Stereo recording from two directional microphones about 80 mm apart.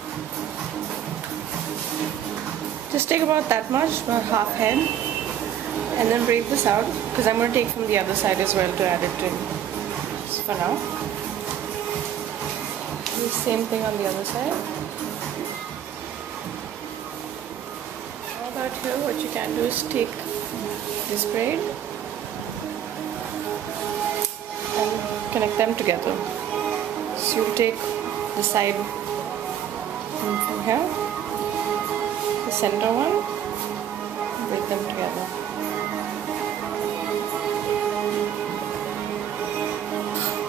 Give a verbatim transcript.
Just take about that much, about half head, and then break this out because I'm going to take from the other side as well to add it to just for now. Do the same thing on the other side. About here, what you can do is take this braid and connect them together. So you take the side from here, the center one, break them together.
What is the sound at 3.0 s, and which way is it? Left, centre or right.
Speech, right.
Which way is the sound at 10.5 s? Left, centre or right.
Right.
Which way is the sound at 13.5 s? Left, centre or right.
Right.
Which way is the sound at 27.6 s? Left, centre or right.
Right.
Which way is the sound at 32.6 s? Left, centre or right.
Right.